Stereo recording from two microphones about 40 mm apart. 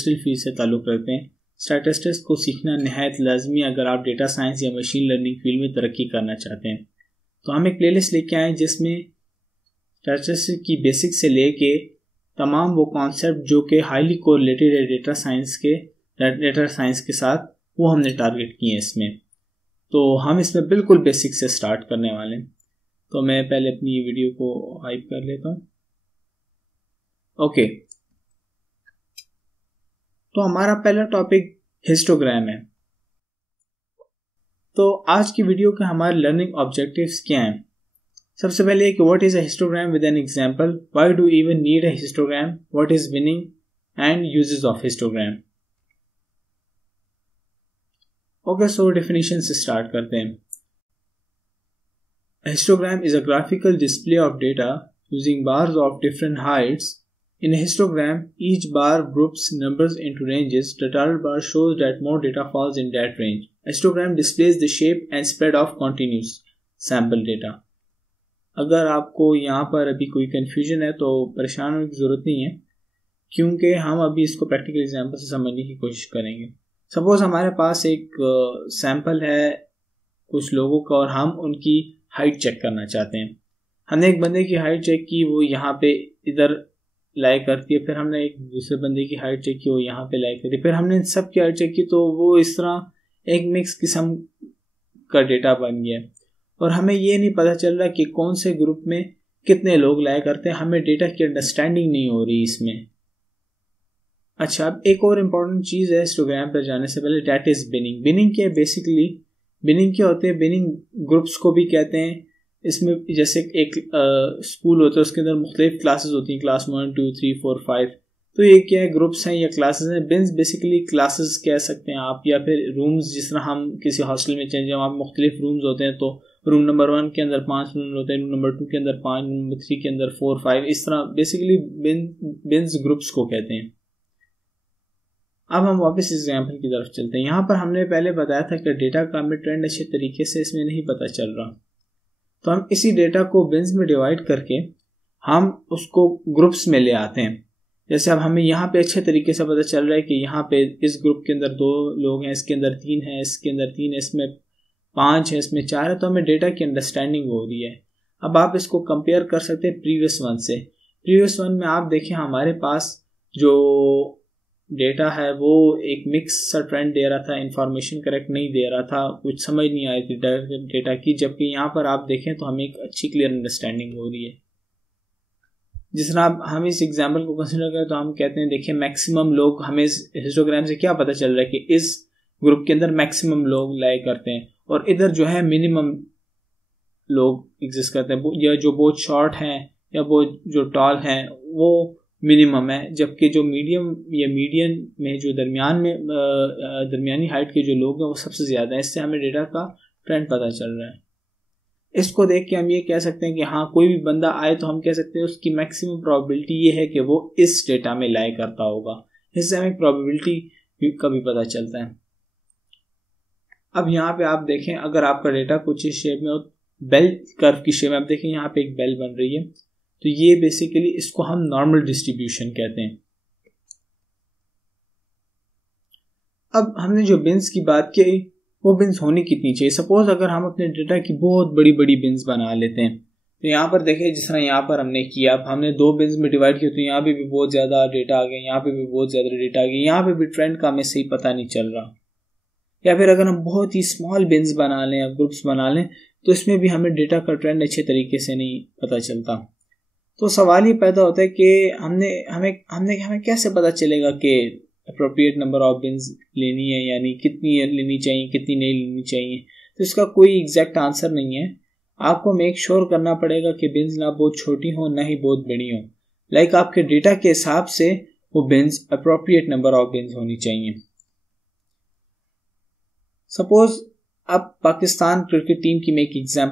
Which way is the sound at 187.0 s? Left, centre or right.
Centre.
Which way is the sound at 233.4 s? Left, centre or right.
Left.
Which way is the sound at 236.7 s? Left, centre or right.
Centre.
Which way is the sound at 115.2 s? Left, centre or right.
Centre.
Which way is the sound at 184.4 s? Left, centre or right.
Centre.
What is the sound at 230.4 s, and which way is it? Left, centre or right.
Speech, centre.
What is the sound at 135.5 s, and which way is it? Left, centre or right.
Speech, centre.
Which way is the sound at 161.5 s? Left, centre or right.
Centre.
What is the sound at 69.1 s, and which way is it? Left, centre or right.
Speech, centre.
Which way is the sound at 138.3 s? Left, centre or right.
Centre.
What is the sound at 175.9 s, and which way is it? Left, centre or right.
Speech, centre.